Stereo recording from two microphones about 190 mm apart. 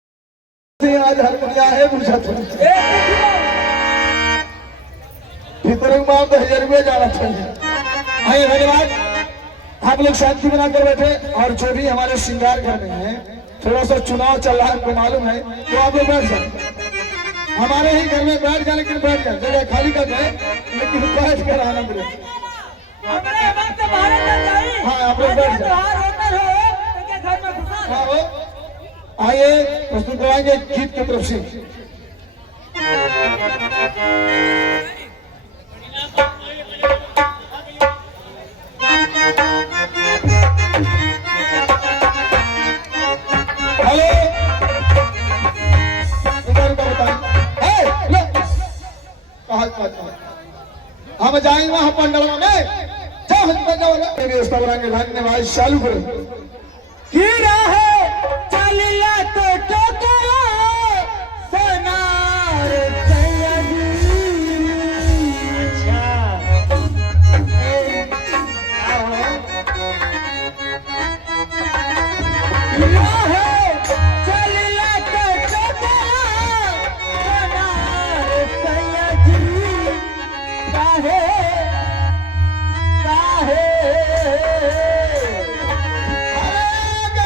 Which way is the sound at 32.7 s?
30° right (ahead or behind).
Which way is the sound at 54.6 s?
20° right (ahead or behind).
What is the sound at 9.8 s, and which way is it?
A man's voice, 30° right (ahead or behind).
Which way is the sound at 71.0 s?
25° right (ahead or behind).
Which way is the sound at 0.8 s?
35° right (ahead or behind).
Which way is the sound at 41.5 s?
30° right (ahead or behind).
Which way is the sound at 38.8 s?
30° right (ahead or behind).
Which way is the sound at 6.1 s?
30° right (ahead or behind).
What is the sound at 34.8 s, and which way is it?
Music, 55° right (ahead or behind).